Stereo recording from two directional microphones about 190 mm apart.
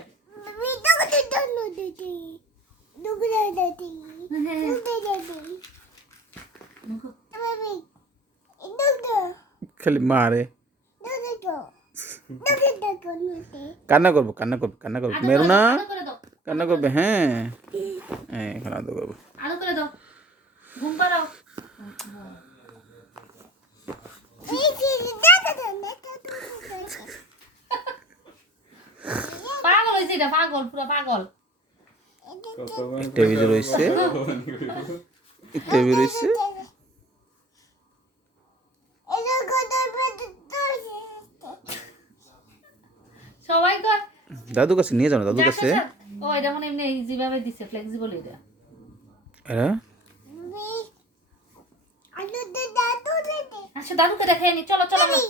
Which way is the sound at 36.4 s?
20° left (ahead or behind).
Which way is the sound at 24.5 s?
25° left (ahead or behind).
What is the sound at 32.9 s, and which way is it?
Speech, 5° right (ahead or behind).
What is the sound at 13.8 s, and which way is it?
Speech, 10° right (ahead or behind).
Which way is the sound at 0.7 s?
10° left (ahead or behind).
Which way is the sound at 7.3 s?
15° left (ahead or behind).